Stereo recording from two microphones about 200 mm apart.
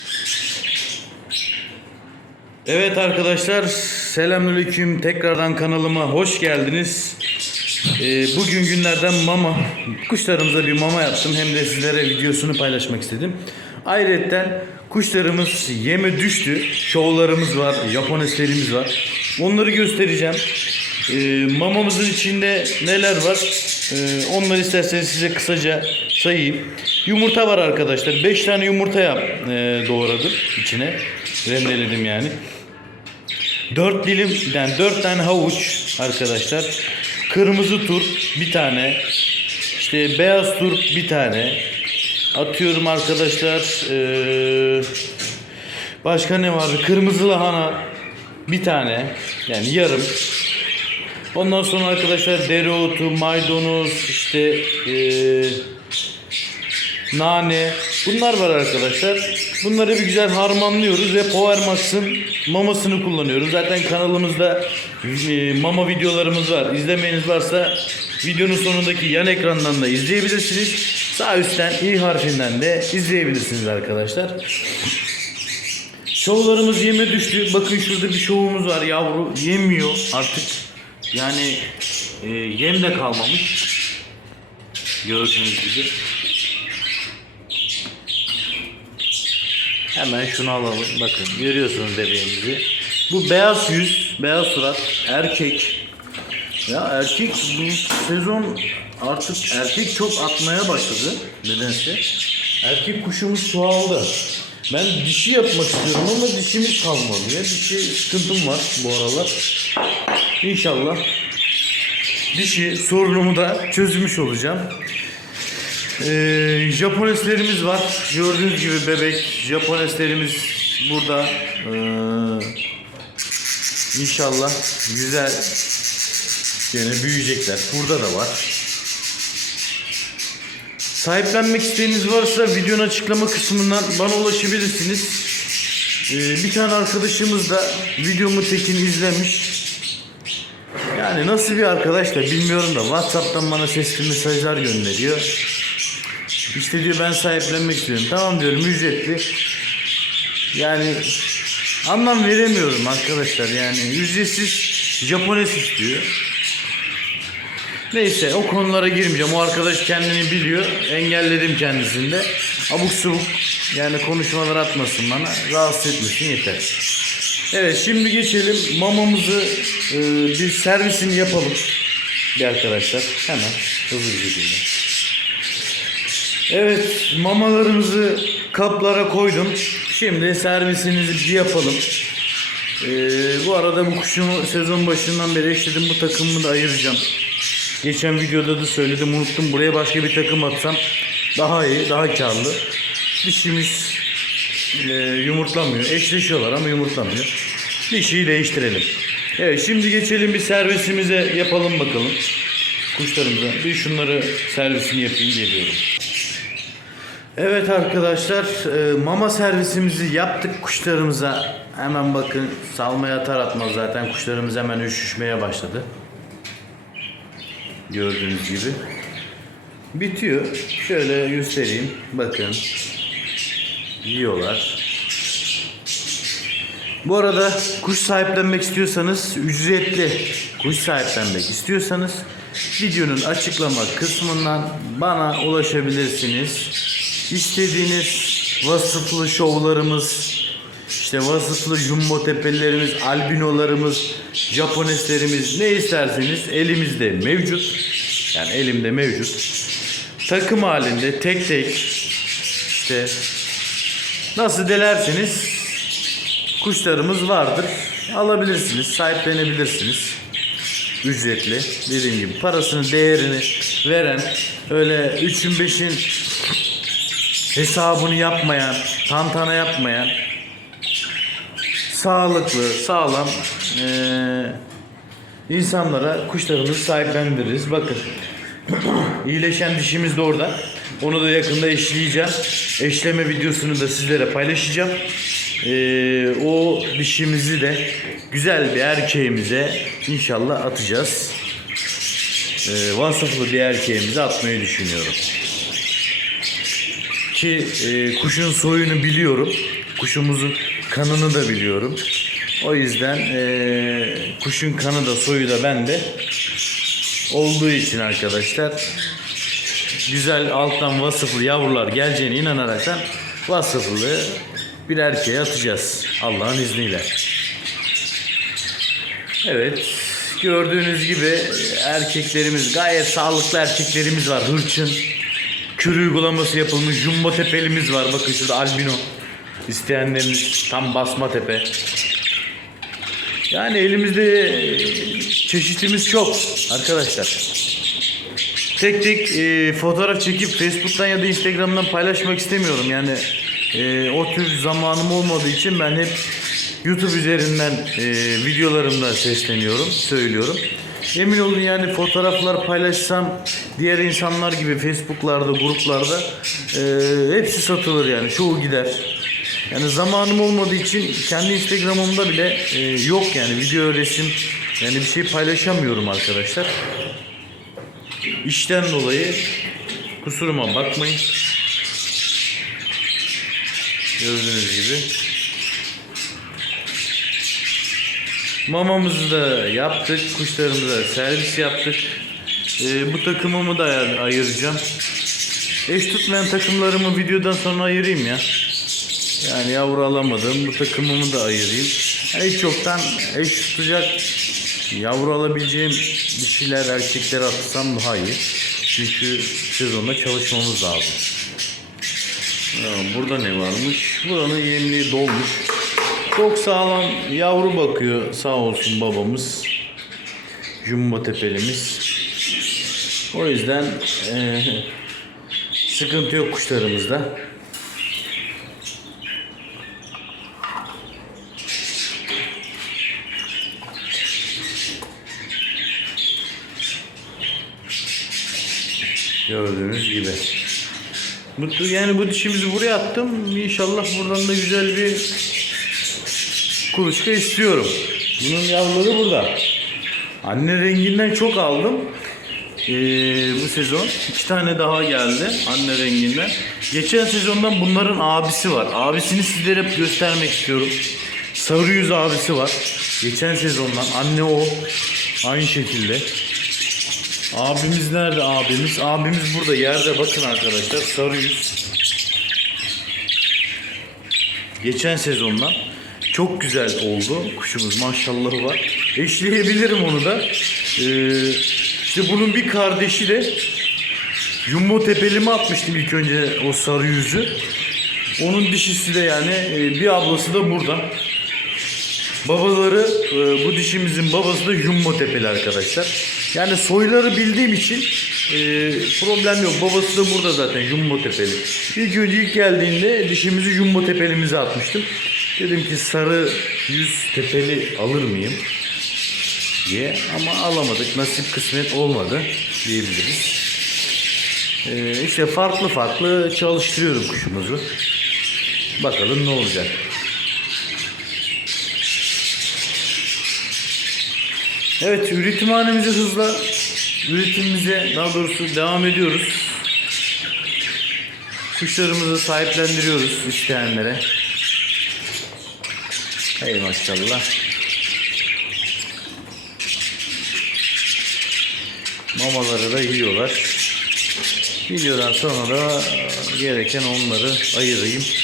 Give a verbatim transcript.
Evet arkadaşlar, selamünaleyküm. Tekrardan kanalıma hoş geldiniz. Ee, bugün günlerden mama, kuşlarımıza bir mama yaptım. Hem de sizlere videosunu paylaşmak istedim. Ayrıca kuşlarımız yeme düştü. Şovlarımız var, Japoneslerimiz var. Onları göstereceğim. Ee, mamamızın içinde neler var? Ee, onları isterseniz size kısaca sayayım. Yumurta var arkadaşlar. beş tane yumurta yap, e, doğradım içine. Rendeledim yani. dört dilim, yani dört tane havuç arkadaşlar. Kırmızı turp bir tane. İşte beyaz turp bir tane. Atıyorum arkadaşlar. Ee, başka ne vardı? Kırmızı lahana bir tane. Yani yarım. Ondan sonra arkadaşlar dereotu, maydanoz, işte ee, nane. Bunlar var arkadaşlar. Bunları bir güzel harmanlıyoruz ve Powermax'ın mamasını kullanıyoruz. Zaten kanalımızda e, mama videolarımız var. İzlemeyiniz varsa videonun sonundaki yan ekrandan da izleyebilirsiniz. Sağ üstten i harfinden de izleyebilirsiniz arkadaşlar. Şovlarımız yeme düştü. Bakın şurada bir şovumuz var. Yavru yemiyor artık. Yani e, yem de kalmamış. Gördüğünüz gibi. Hemen şunu alalım. Bakın görüyorsunuz bebeğimizi. Bu beyaz yüz, beyaz surat, erkek. Ya erkek bu sezon artık erkek çok atmaya başladı nedense. Erkek kuşumuz çoğaldı. Ben dişi yapmak istiyorum ama dişimiz kalmadı ya. Dişi sıkıntım var bu aralar. İnşallah dişi sorunumu da çözmüş olacağım. Ee, Japoneslerimiz var. Gördüğünüz gibi bebek Japoneslerimiz burada. Ee, İnşallah güzel gene büyüyecekler. Burada da var. Sahiplenmek isteğiniz varsa videonun açıklama kısmından bana ulaşabilirsiniz. Ee, bir tane arkadaşımız da videomu tekin izlemiş. Yani nasıl bir arkadaş da bilmiyorum da WhatsApp'tan bana sesli mesajlar gönderiyor. İşte diyor ben sahiplenmek istiyorum. Tamam diyorum, ücretli. Yani anlam veremiyorum arkadaşlar. Yani ücretsiz Japones istiyor. Neyse o konulara girmeyeceğim. O arkadaş kendini biliyor. Engelledim kendisini de. Abuk subuk yani konuşmalar atmasın bana. Rahatsız etmesin yeter. Evet şimdi geçelim. Mamamızı e, bir servisini yapalım. Bir arkadaşlar hemen hızlı bir şekilde. Evet, mamalarımızı kaplara koydum. Şimdi servisimizi bir yapalım. Ee, bu arada bu kuşumu sezon başından beri eşledim. Bu takımımı da ayıracağım. Geçen videoda da söyledim, unuttum. Buraya başka bir takım atsam daha iyi, daha karlı. Dişimiz e, yumurtlamıyor. Eşleşiyorlar ama yumurtlamıyor. Dişiyi değiştirelim. Evet, şimdi geçelim bir servisimize yapalım bakalım. Kuşlarımıza. Bir şunları servisini yapayım, geliyorum. Evet arkadaşlar, e, mama servisimizi yaptık kuşlarımıza. Hemen bakın salmaya atar atmaz zaten kuşlarımız hemen üşüşmeye başladı. Gördüğünüz gibi. Bitiyor. Şöyle göstereyim. Bakın. Yiyorlar. Bu arada kuş sahiplenmek istiyorsanız, ücretli kuş sahiplenmek istiyorsanız videonun açıklama kısmından bana ulaşabilirsiniz. İstediğiniz vasıflı şovlarımız, işte vasıflı jumbo tepelilerimiz, albinolarımız, Japoneslerimiz ne isterseniz elimizde mevcut. Yani elimde mevcut. Takım halinde tek tek işte nasıl dilerseniz kuşlarımız vardır. Alabilirsiniz, sahiplenebilirsiniz. Ücretli. Dediğim gibi parasının değerini veren, öyle üçün beşin hesabını yapmayan, tantana yapmayan, sağlıklı, sağlam ee, İnsanlara kuşlarımızı sahiplendiririz. Bakın. İyileşen dişimiz de orada. Onu da yakında eşleyeceğim. Eşleme videosunu da sizlere paylaşacağım. Ee, o dişimizi de güzel bir erkeğimize inşallah atacağız. Ee, vasıflı bir erkeğimize atmayı düşünüyorum. Ki e, kuşun soyunu biliyorum. Kuşumuzun kanını da biliyorum. O yüzden e, kuşun kanı da soyu da bende olduğu için arkadaşlar güzel alttan vasıflı yavrular geleceğine inanaraktan vasıflı bir erkeğe atacağız Allah'ın izniyle. Evet, gördüğünüz gibi erkeklerimiz gayet sağlıklı erkeklerimiz var. Hırçın, kür uygulaması yapılmış jumbo tepelimiz var. Bakın şurada albino isteyenleriniz, tam basma tepe. Yani elimizde çeşitimiz çok arkadaşlar. Tek tek e, fotoğraf çekip Facebook'tan ya da Instagram'dan paylaşmak istemiyorum. Yani e, o tür zamanım olmadığı için ben hep YouTube üzerinden e, videolarımda sesleniyorum, söylüyorum. Emin olun yani fotoğraflar paylaşsam diğer insanlar gibi Facebook'larda, gruplarda e, hepsi satılır yani. Çoğu gider. Yani zamanım olmadığı için kendi Instagram'ımda bile e, yok yani video, resim yani bir şey paylaşamıyorum arkadaşlar. İşten dolayı kusuruma bakmayın. Gördüğünüz gibi. Mamamızı da yaptık. Kuşlarımıza servis yaptık. Ee, bu takımımı da ayıracağım. Eş tutmayan takımlarımı videodan sonra ayırayım ya. Yani yavru alamadım. Bu takımımı da ayırayım. Yani hiç yoktan eş tutacak yavru alabileceğim dişiler, erkekleri atsam daha iyi. Çünkü sezonda çalışmamız lazım. Burada ne varmış? Buranın yemliği dolmuş. Çok sağlam yavru bakıyor sağ olsun babamız. Jumbo tepelimiz. O yüzden e, sıkıntı yok kuşlarımızda. Gördüğünüz gibi. Bu, yani bu dişimizi buraya attım. İnşallah buradan da güzel bir kuluçka istiyorum. Bunun yavruları burada. Anne renginden çok aldım. Ee, bu sezon iki tane daha geldi anne renginden. Geçen sezondan bunların abisi var. Abisini sizlere hep göstermek istiyorum. Sarı yüz abisi var. Geçen sezondan anne o. Aynı şekilde. Abimiz nerede abimiz? Abimiz burada yerde, bakın arkadaşlar, sarı yüz. Geçen sezondan çok güzel oldu. Kuşumuz maşallahı var. Eşleyebilirim onu da. Ee, işte bunun bir kardeşi de jumbo tepelimi atmıştım ilk önce, o sarı yüzü. Onun dişisi de yani bir ablası da burada. Babaları, bu dişimizin babası da jumbo tepeli arkadaşlar. Yani soyları bildiğim için e, problem yok. Babası da burada zaten jumbo tepeli. İlk önce ilk geldiğinde dişimizi jumbo tepelimize atmıştım. Dedim ki sarı yüz tepeli alır mıyım diye, ama alamadık. Nasip kısmet olmadı diyebiliriz. E, işte farklı farklı çalıştırıyorum kuşumuzu. Bakalım ne olacak. Evet, üretimhanemize hızla üretimimize daha doğrusu devam ediyoruz. Kuşlarımızı sahiplendiriyoruz isteyenlere. Hey maşallah. Mamaları da yiyorlar. Videodan sonra da gereken onları ayırayım.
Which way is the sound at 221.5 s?
15° left (ahead or behind).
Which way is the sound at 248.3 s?
Centre (ahead or behind).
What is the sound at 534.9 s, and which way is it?
Speech, 15° right (ahead or behind).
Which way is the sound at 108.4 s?
Centre (ahead or behind).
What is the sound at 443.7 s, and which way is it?
A man's voice, 15° left (ahead or behind).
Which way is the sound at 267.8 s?
15° left (ahead or behind).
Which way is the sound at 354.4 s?
10° left (ahead or behind).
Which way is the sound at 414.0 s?
Centre (ahead or behind).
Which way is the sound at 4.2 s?
15° left (ahead or behind).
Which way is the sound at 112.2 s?
Centre (ahead or behind).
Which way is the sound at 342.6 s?
Centre (ahead or behind).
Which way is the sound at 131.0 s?
Centre (ahead or behind).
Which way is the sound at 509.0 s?
15° left (ahead or behind).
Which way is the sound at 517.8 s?
Centre (ahead or behind).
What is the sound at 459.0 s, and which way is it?
Speech, 15° left (ahead or behind).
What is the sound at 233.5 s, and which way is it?
Speech, centre (ahead or behind).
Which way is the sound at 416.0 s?
15° right (ahead or behind).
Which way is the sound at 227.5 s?
Centre (ahead or behind).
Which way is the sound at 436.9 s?
15° left (ahead or behind).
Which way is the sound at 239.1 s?
15° left (ahead or behind).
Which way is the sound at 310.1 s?
15° left (ahead or behind).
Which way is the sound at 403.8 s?
15° right (ahead or behind).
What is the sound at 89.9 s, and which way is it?
Speech, centre (ahead or behind).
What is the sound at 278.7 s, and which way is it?
A man's voice, 15° right (ahead or behind).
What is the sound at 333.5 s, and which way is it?
Speech, 10° right (ahead or behind).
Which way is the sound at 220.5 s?
Centre (ahead or behind).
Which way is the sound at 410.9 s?
15° right (ahead or behind).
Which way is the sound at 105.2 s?
30° right (ahead or behind).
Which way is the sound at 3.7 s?
15° right (ahead or behind).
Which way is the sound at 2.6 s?
5° left (ahead or behind).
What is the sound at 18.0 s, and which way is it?
Speech, centre (ahead or behind).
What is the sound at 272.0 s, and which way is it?
Speech, 15° left (ahead or behind).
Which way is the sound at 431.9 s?
Centre (ahead or behind).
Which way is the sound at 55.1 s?
Centre (ahead or behind).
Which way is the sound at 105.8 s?
15° right (ahead or behind).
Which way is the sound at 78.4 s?
15° left (ahead or behind).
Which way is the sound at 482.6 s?
15° left (ahead or behind).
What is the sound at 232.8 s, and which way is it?
A man's voice, 15° left (ahead or behind).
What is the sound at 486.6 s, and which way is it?
A man's voice, 15° left (ahead or behind).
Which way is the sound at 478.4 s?
30° left (ahead or behind).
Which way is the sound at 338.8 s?
Centre (ahead or behind).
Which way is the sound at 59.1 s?
15° right (ahead or behind).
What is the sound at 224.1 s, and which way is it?
A man's voice, 15° left (ahead or behind).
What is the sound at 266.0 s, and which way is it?
Rodents, centre (ahead or behind).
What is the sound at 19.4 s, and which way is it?
A man's voice, 10° left (ahead or behind).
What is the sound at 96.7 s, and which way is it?
Speech, 15° right (ahead or behind).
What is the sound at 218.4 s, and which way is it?
Speech, centre (ahead or behind).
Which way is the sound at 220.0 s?
10° left (ahead or behind).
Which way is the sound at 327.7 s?
Centre (ahead or behind).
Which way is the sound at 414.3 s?
15° right (ahead or behind).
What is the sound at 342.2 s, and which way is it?
Speech, 15° left (ahead or behind).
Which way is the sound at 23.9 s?
Centre (ahead or behind).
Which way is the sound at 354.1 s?
Centre (ahead or behind).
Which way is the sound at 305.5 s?
15° right (ahead or behind).